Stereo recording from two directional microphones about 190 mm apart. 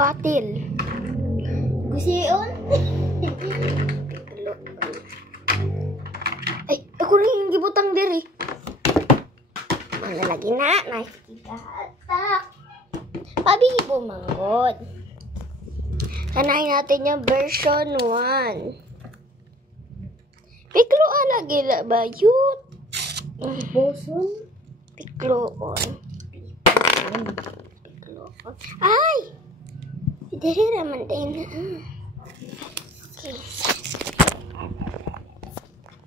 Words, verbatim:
Patil. Gusion. Ay, ako rin yung gibutang diri. Mana lagi na, nice kita. Tak. Pabibo manggod. Kanain natin yung version one. Piklo lagi la ba yut? Boson. Piklo on. Piklo on. Ay! Diri raman din. Okay.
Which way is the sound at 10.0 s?
50° right (ahead or behind).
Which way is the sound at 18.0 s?
50° right (ahead or behind).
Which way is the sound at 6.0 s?
55° right (ahead or behind).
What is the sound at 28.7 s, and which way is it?
A child's voice, 45° right (ahead or behind).